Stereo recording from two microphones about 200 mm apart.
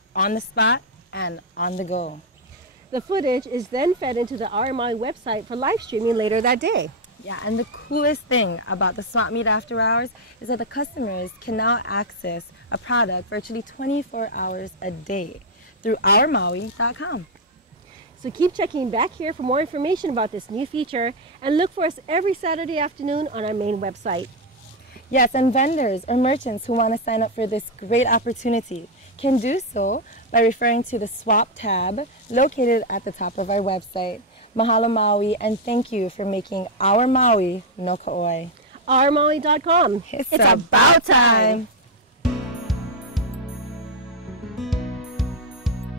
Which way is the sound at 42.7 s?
Centre (ahead or behind).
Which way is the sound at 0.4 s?
60° left (ahead or behind).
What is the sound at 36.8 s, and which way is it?
Speech, 35° left (ahead or behind).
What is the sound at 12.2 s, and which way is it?
Speech, 55° left (ahead or behind).